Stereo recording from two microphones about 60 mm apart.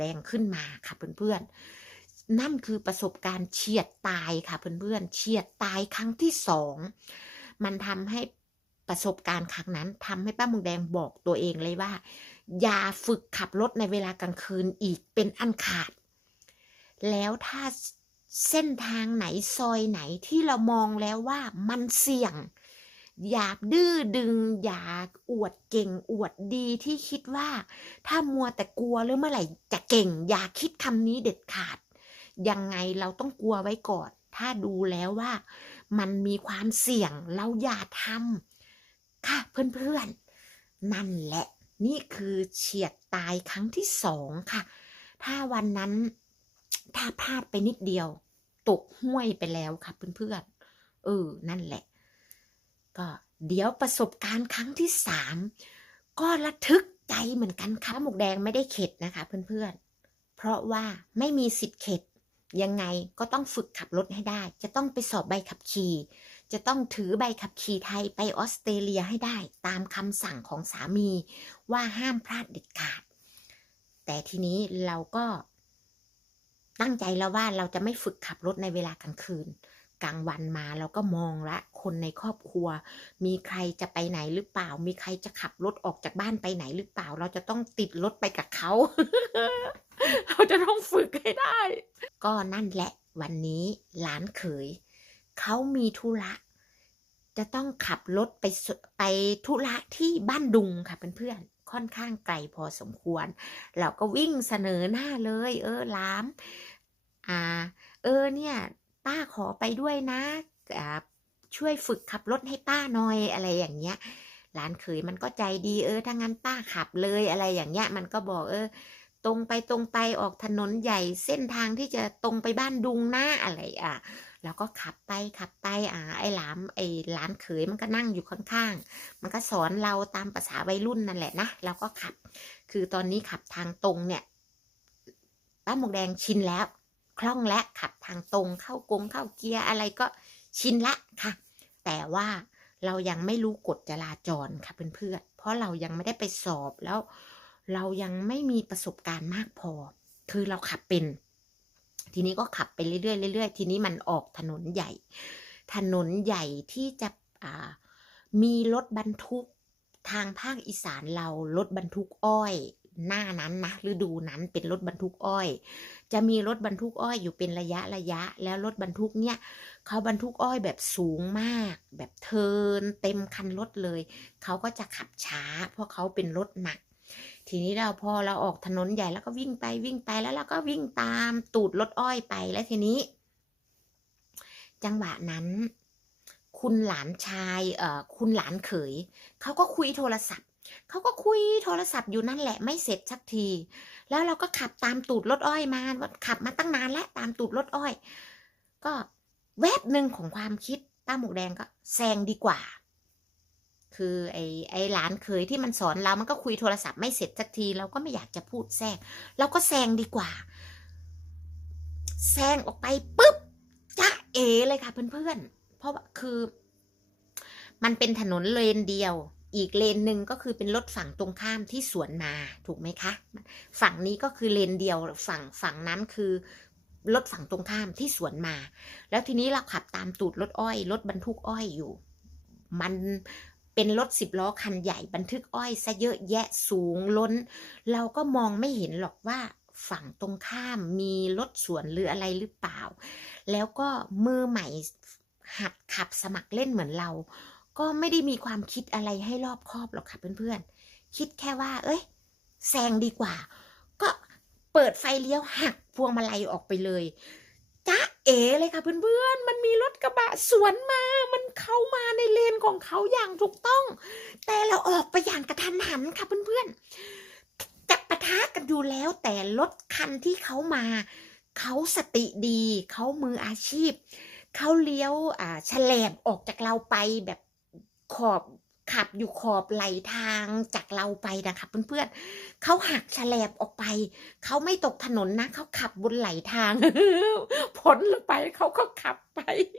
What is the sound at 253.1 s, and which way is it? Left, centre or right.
A woman's voice, centre.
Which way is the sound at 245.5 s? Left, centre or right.
Centre.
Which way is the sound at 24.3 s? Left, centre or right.
Left.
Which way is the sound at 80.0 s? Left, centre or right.
Left.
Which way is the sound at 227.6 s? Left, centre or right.
Centre.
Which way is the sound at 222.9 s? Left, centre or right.
Left.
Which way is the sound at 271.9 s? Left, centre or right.
Left.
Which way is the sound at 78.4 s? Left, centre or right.
Left.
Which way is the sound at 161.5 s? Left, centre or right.
Centre.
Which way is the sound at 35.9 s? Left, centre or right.
Left.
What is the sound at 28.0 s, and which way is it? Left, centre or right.
A woman's voice, centre.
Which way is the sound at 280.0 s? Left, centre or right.
Centre.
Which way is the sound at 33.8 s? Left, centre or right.
Left.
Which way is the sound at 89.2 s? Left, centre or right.
Left.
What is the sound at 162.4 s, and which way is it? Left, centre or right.
Speech, centre.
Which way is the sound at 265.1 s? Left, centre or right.
Left.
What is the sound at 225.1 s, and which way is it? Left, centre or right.
Speech, centre.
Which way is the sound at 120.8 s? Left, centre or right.
Left.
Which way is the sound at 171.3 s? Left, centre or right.
Centre.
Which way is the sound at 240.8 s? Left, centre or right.
Left.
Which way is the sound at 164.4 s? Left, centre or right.
Left.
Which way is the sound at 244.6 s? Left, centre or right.
Centre.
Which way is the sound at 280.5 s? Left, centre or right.
Centre.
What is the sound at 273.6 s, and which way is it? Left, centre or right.
Speech, left.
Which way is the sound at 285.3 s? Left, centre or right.
Left.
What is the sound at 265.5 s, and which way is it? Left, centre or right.
Speech, centre.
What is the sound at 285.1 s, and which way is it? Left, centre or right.
Speech, left.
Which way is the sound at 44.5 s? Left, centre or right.
Left.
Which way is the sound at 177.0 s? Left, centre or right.
Left.